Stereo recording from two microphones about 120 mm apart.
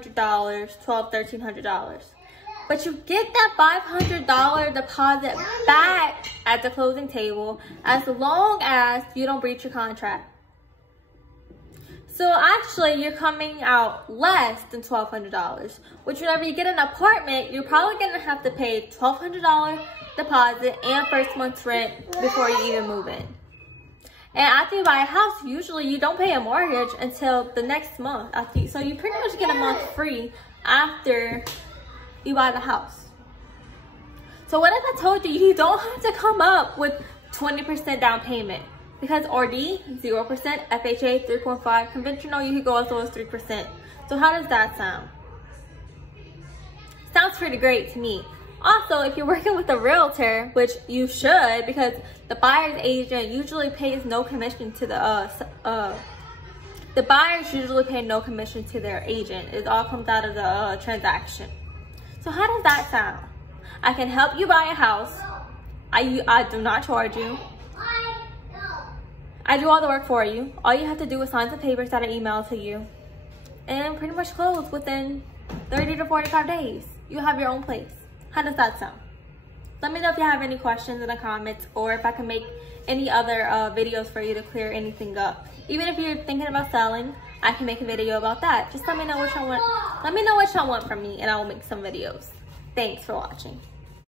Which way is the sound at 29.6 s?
15° right (ahead or behind).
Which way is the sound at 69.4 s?
5° right (ahead or behind).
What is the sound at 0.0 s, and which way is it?
A woman's voice, 5° right (ahead or behind).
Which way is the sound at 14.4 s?
30° right (ahead or behind).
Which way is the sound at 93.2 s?
35° right (ahead or behind).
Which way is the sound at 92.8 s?
15° right (ahead or behind).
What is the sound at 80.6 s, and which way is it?
A woman's voice, 5° right (ahead or behind).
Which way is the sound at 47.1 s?
10° right (ahead or behind).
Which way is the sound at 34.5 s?
15° right (ahead or behind).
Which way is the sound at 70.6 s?
5° right (ahead or behind).